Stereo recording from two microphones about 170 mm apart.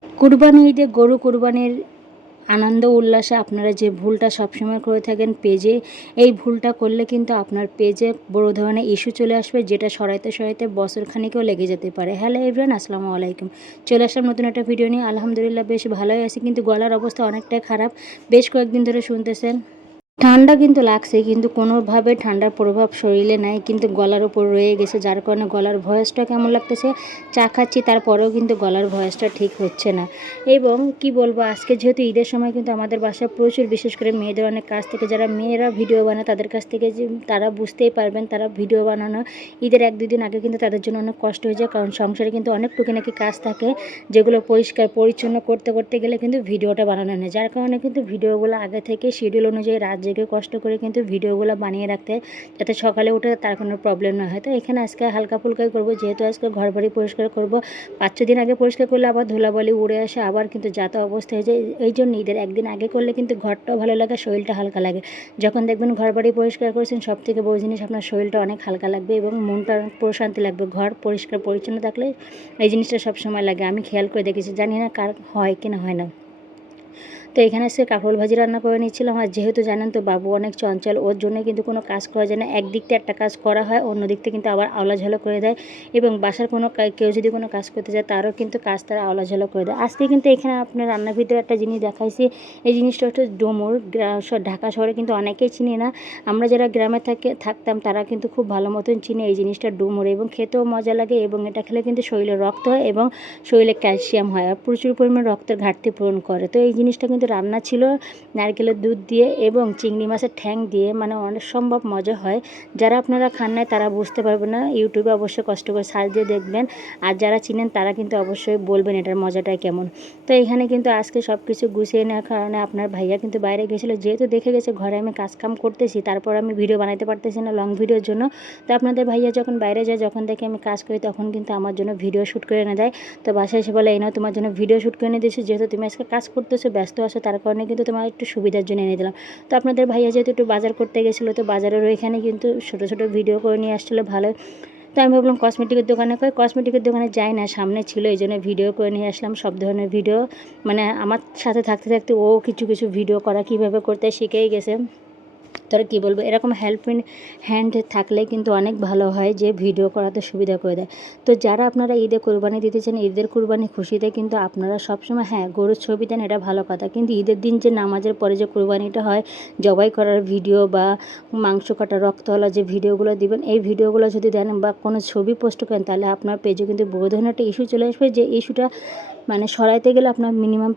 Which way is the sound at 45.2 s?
50° right (ahead or behind).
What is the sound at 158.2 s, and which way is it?
A woman's voice, 35° right (ahead or behind).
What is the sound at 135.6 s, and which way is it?
Speech, 45° right (ahead or behind).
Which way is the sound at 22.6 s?
55° right (ahead or behind).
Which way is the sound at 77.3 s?
50° right (ahead or behind).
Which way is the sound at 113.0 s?
45° right (ahead or behind).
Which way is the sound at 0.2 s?
55° right (ahead or behind).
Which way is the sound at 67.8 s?
50° right (ahead or behind).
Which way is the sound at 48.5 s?
55° right (ahead or behind).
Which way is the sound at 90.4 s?
45° right (ahead or behind).